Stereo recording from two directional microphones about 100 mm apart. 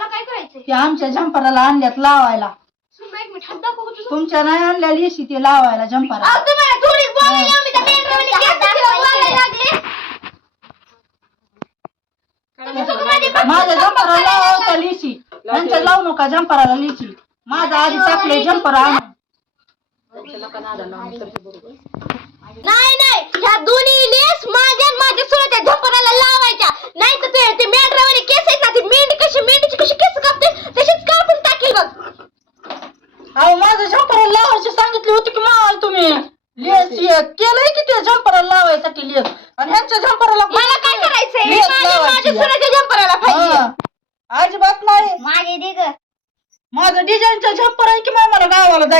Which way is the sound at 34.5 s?
90° right.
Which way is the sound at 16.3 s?
15° right (ahead or behind).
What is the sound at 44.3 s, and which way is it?
A woman's voice, 40° right (ahead or behind).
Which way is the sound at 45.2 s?
75° left (ahead or behind).